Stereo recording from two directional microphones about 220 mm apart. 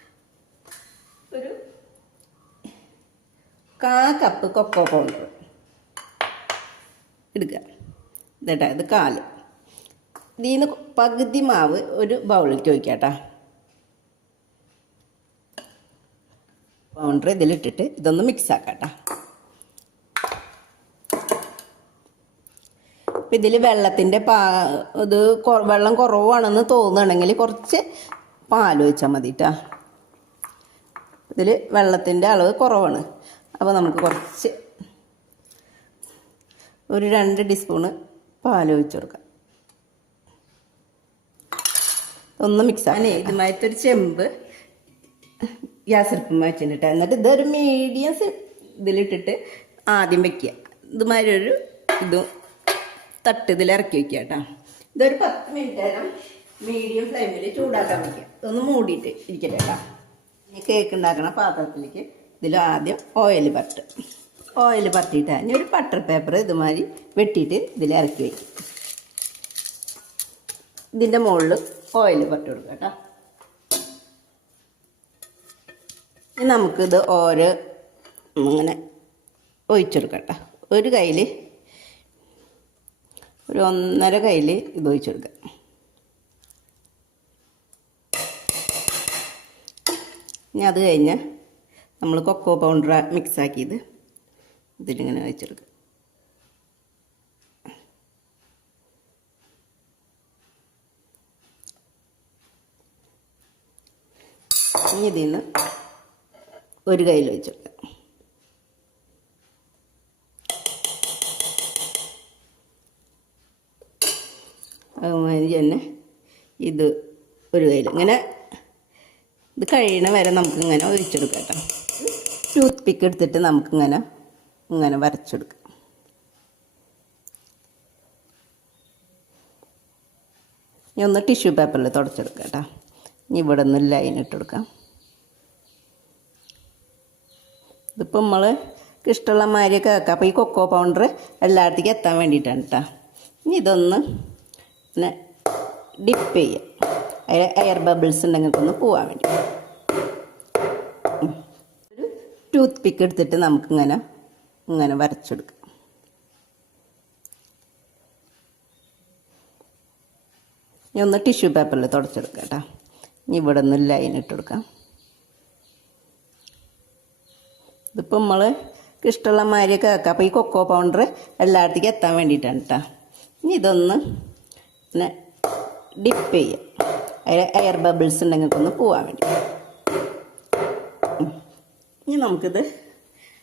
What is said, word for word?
ഒരു കാ cup cocoa powder എടുക്കുക. ഇതേട്ടാ ഇത് കാല്. ഇതിൽ നിന്ന് പകുതി മാവ് ഒരു ബൗളിലേക്ക് ഒഴിക്കാട്ടാ. പൗഡർ ഇതിലിട്ടിട്ട് ഇതൊന്ന് മിക്സ് ആക്കാട്ടാ. അപ്പം ഇതിൽ വെള്ളത്തിൻ്റെ പാ ഇത് വെള്ളം കുറവാണെന്ന് തോന്നുകയാണെങ്കിൽ കുറച്ച് പാൽ ഒഴിച്ചാൽ മതി കേട്ടോ. ഇതിൽ വെള്ളത്തിൻ്റെ അളവ് കുറവാണ്. അപ്പോൾ നമുക്ക് കുറച്ച് ഒരു രണ്ട് ടീസ്പൂണ് പാൽ ഒഴിച്ച് കൊടുക്കാം. ഒന്ന് മിക്സ് ആണേ. ഇതുമായിട്ടൊരു ചെമ്പ് ഗ്യാസ് അടുപ്പ് വെച്ചിട്ട് എന്നിട്ട് ഇതൊരു മീഡിയം ഇതിലിട്ടിട്ട് ആദ്യം വെക്കുക. ഇതുമാതിരി ഒരു ഇതും തട്ട് ഇതിൽ ഇറക്കി വയ്ക്കുക കേട്ടോ. ഇതൊരു പത്ത് മിനിറ്റ് നേരം മീഡിയം ഫ്ലെയിമിൽ ചൂടാക്കാൻ വയ്ക്കുക. ഇതൊന്ന് മൂടിയിട്ട് ഇരിക്കട്ടെ കേട്ടോ. ഈ കേക്ക് ഉണ്ടാക്കണ പാത്രത്തിലേക്ക് ഇതിൽ ആദ്യം ഓയിൽ പരട്ട് ഓയിൽ പരട്ടിയിട്ട് ഇനി ഒരു ബട്ടർ പേപ്പർ ഇതുമാതിരി വെട്ടിയിട്ട് ഇതിൽ ഇറക്കി വയ്ക്കും. ഇതിൻ്റെ മുകളിൽ ഓയിൽ പരട്ടി കൊടുക്കുക കേട്ടോ. ഇനി നമുക്കിത് ഓരോ ഇങ്ങനെ ഒഴിച്ചെടുക്കാം കേട്ടോ. ഒരു കയ്യിൽ ഒരു ഒന്നര കയ്യിൽ ഇത് ഒഴിച്ചെടുക്കാം. ഇനി അത് കഴിഞ്ഞ് നമ്മൾ കൊക്കോ പൗഡർ മിക്സാക്കിയത് ഇതിലിങ്ങനെ ഒഴിച്ചെടുക്കുക. ഇനി ഇതിൽ നിന്ന് ഒരു കയ്യിൽ ഒഴിച്ചെടുക്കാം. അതുമാതിരി തന്നെ ഇത് ഒരു കയ്യിൽ ഇങ്ങനെ ഇത് കഴിയണ വരെ നമുക്കിങ്ങനെ ഒഴിച്ചെടുക്കാം കേട്ടോ. ടൂത്ത് പിക്ക് എടുത്തിട്ട് നമുക്കിങ്ങനെ ഇങ്ങനെ വരച്ചെടുക്കാം. ഇനി ഒന്ന് ടിഷ്യൂ പേപ്പറിൽ തുടച്ചെടുക്കാം കേട്ടോ. ഇനി ഇവിടെ നിന്ന് ലൈൻ ഇട്ട് കൊടുക്കാം. ഇതിപ്പോൾ നമ്മൾ ഇഷ്ടമുള്ള മാതിരിയൊക്കെ വെക്കാം. അപ്പോൾ ഈ കൊക്കോ പൗഡർ എല്ലായിടത്തേക്കും എത്താൻ വേണ്ടിയിട്ടാണ് കേട്ടോ. ഇനി ഇതൊന്ന് പിന്നെ ഡിപ്പ് ചെയ്യാം. എയർ ബബിൾസ് ഉണ്ടെങ്കിൽ ഒന്ന് പോകാൻ വേണ്ടി ഒരു ടൂത്ത് പിക്ക് എടുത്തിട്ട് നമുക്കിങ്ങനെ ഇങ്ങനെ വരച്ചെടുക്കാം. ഇനി ഒന്ന് ടിഷ്യൂ പേപ്പറിൽ തുടച്ചെടുക്കാം കേട്ടോ. ഇനി ഇവിടെ നിന്ന് ലൈൻ ഇട്ട് കൊടുക്കാം. ഇതിപ്പോൾ നമ്മൾ ഇഷ്ടമുള്ള മാതിരിയൊക്കെ വെക്കാം. അപ്പോൾ ഈ കൊക്കോ പൗഡർ എല്ലായിടത്തേക്കും എത്താൻ വേണ്ടിയിട്ടാണ് കേട്ടോ. ഇനി ഇതൊന്ന് പിന്നെ ഡിപ്പ് ചെയ്യാം. എയർ ബബിൾസ് ഉണ്ടെങ്കിൽ ഒന്ന് പോകാൻ വേണ്ടി ഇനി നമുക്കിത്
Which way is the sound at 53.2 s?
50° right (ahead or behind).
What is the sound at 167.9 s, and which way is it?
Speech, 30° right (ahead or behind).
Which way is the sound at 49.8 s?
55° right (ahead or behind).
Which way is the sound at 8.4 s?
45° right (ahead or behind).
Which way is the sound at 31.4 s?
20° right (ahead or behind).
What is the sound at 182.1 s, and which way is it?
Speech, 25° right (ahead or behind).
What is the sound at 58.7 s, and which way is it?
A woman's voice, 45° right (ahead or behind).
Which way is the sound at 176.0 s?
30° right (ahead or behind).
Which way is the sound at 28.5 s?
25° right (ahead or behind).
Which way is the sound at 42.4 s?
25° right (ahead or behind).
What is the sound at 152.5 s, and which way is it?
A woman's voice, 30° right (ahead or behind).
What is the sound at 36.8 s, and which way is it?
Speech, 30° right (ahead or behind).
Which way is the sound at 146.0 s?
30° right (ahead or behind).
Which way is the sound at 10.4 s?
35° right (ahead or behind).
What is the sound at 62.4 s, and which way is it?
A woman's voice, 40° right (ahead or behind).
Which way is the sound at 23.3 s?
30° right (ahead or behind).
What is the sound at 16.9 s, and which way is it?
Speech, 30° right (ahead or behind).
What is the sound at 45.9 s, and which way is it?
A woman's voice, 45° right (ahead or behind).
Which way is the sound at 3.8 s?
45° right (ahead or behind).